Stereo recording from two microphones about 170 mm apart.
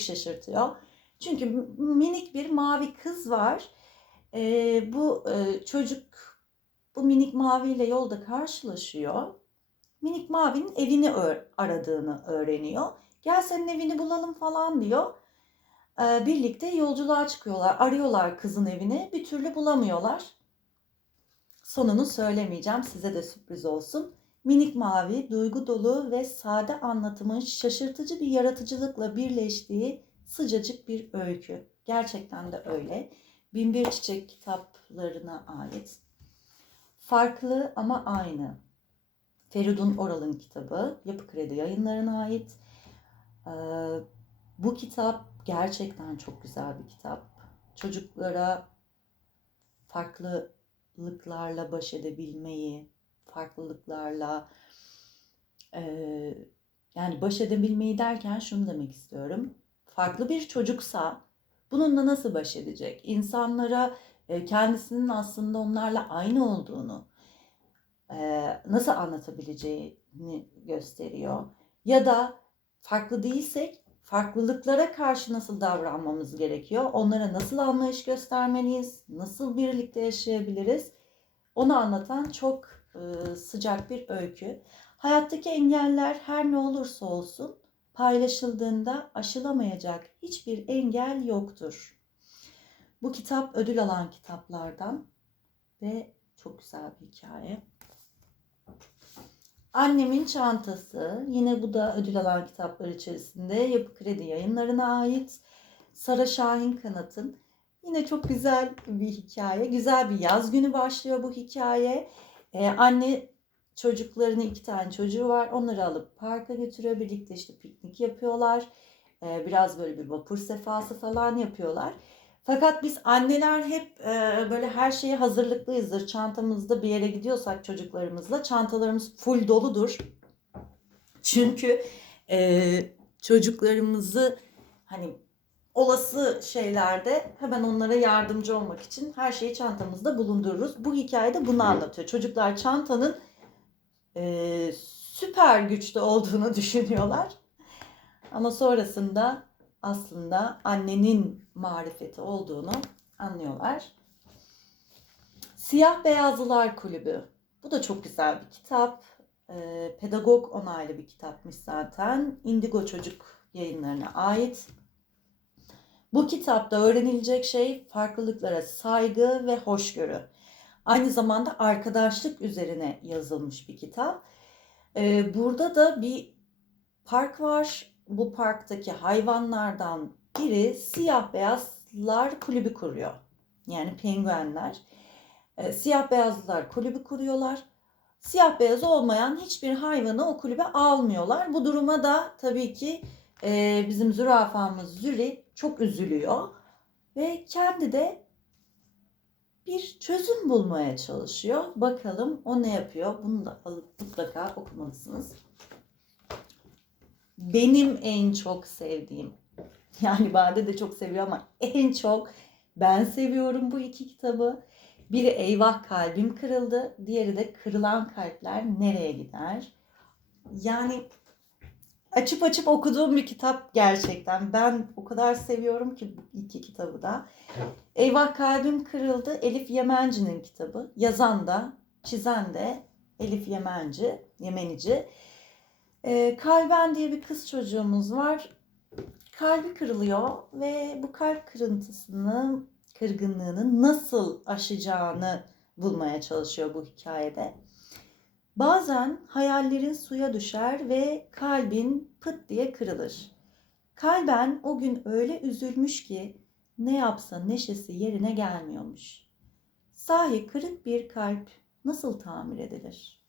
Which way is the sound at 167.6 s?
30° left (ahead or behind).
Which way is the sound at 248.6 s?
25° left (ahead or behind).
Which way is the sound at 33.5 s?
30° left (ahead or behind).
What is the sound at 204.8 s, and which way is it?
Speech, 35° left (ahead or behind).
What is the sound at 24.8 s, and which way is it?
Speech, 25° left (ahead or behind).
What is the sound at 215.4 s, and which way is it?
Speech, 30° left (ahead or behind).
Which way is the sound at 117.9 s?
30° left (ahead or behind).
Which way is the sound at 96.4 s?
35° left (ahead or behind).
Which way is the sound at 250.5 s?
30° left (ahead or behind).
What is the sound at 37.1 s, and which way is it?
Speech, 30° left (ahead or behind).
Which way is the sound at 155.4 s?
30° left (ahead or behind).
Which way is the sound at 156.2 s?
30° left (ahead or behind).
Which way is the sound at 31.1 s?
30° left (ahead or behind).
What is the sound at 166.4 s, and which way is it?
A woman's voice, 30° left (ahead or behind).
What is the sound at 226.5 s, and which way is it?
Speech, 25° left (ahead or behind).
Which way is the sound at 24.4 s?
10° left (ahead or behind).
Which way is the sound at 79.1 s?
30° left (ahead or behind).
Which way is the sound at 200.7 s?
30° left (ahead or behind).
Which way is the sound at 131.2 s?
45° left (ahead or behind).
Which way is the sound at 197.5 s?
30° left (ahead or behind).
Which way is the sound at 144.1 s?
30° left (ahead or behind).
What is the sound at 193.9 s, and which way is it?
A woman's voice, 30° left (ahead or behind).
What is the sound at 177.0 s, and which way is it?
Speech, 30° left (ahead or behind).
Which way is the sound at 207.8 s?
30° left (ahead or behind).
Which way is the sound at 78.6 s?
10° left (ahead or behind).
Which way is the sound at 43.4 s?
30° left (ahead or behind).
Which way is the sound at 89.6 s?
30° left (ahead or behind).